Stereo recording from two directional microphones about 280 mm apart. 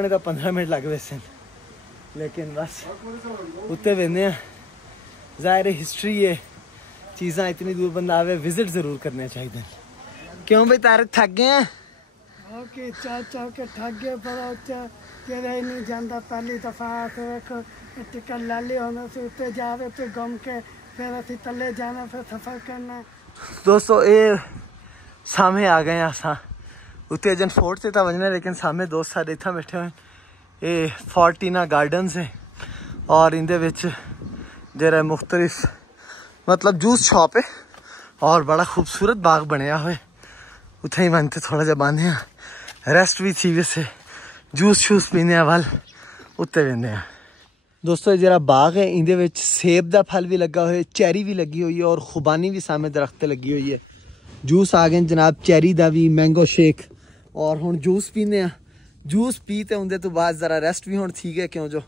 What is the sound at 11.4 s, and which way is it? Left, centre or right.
Speech, centre.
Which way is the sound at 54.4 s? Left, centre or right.
Centre.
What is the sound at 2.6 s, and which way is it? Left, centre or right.
Speech, centre.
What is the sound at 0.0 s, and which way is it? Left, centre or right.
Speech, centre.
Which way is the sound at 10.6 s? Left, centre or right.
Left.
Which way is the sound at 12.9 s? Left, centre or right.
Centre.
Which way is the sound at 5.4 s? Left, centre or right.
Centre.